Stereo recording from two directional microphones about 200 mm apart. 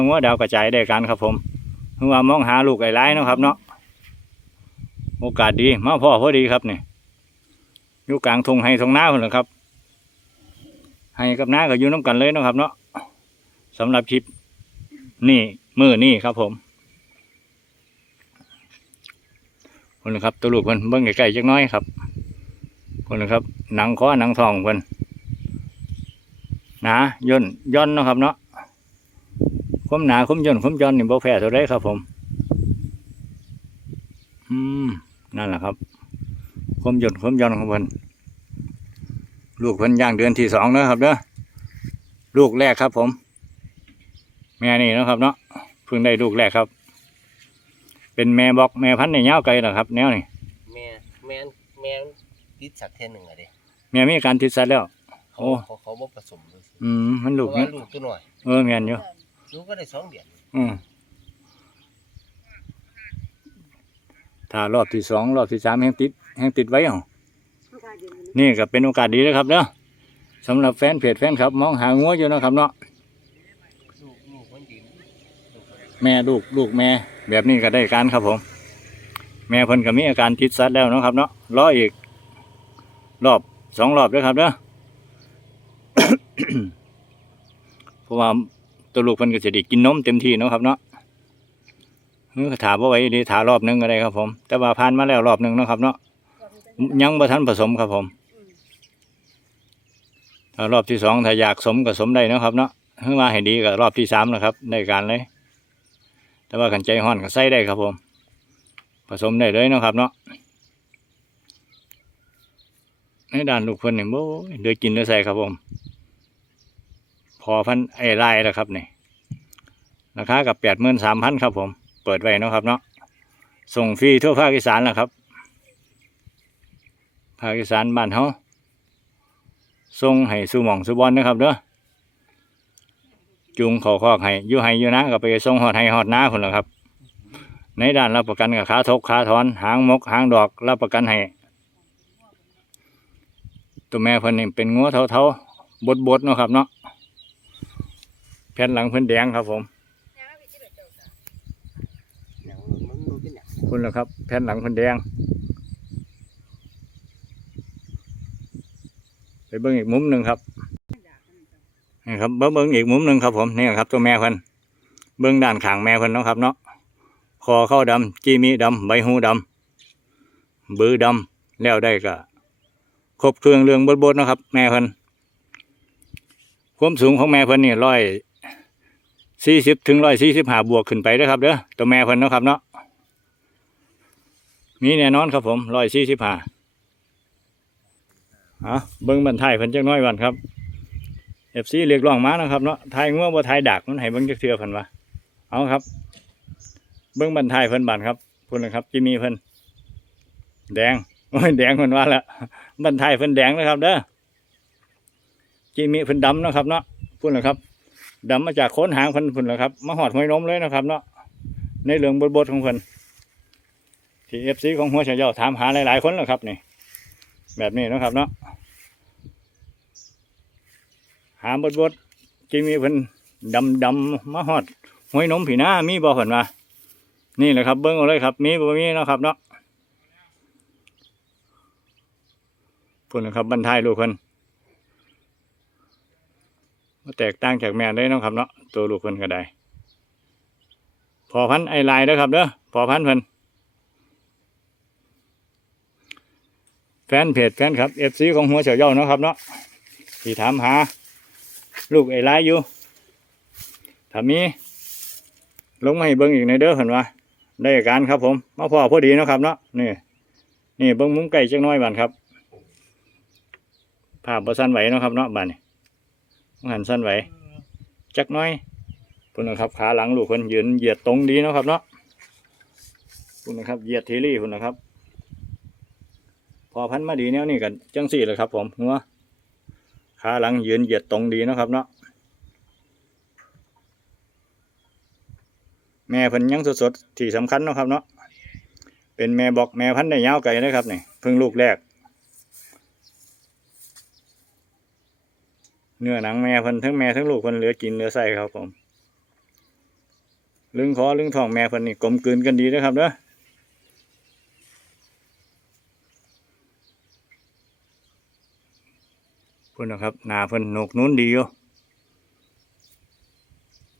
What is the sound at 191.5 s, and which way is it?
Speech, 5° left (ahead or behind).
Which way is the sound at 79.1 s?
10° left (ahead or behind).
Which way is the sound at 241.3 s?
Centre (ahead or behind).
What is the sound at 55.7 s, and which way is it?
Speech, 25° left (ahead or behind).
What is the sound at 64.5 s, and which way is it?
Speech, 10° left (ahead or behind).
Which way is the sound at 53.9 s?
5° left (ahead or behind).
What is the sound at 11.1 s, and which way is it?
Speech, 15° left (ahead or behind).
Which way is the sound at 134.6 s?
5° left (ahead or behind).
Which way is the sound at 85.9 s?
10° right (ahead or behind).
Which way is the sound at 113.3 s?
10° left (ahead or behind).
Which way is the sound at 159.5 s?
5° left (ahead or behind).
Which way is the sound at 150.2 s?
30° left (ahead or behind).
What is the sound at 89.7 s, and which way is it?
Speech, 5° left (ahead or behind).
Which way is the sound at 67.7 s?
Centre (ahead or behind).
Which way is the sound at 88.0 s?
5° left (ahead or behind).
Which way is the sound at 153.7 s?
Centre (ahead or behind).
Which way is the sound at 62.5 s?
50° left (ahead or behind).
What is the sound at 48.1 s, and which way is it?
Speech, 10° left (ahead or behind).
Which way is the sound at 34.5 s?
Centre (ahead or behind).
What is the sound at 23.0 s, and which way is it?
Speech, 5° left (ahead or behind).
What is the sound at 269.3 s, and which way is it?
Speech, 10° left (ahead or behind).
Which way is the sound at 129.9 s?
5° left (ahead or behind).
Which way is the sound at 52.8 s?
45° left (ahead or behind).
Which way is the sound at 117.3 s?
Centre (ahead or behind).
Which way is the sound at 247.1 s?
10° left (ahead or behind).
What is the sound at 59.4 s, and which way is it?
Speech, 40° left (ahead or behind).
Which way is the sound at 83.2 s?
10° left (ahead or behind).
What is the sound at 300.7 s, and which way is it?
Speech, centre (ahead or behind).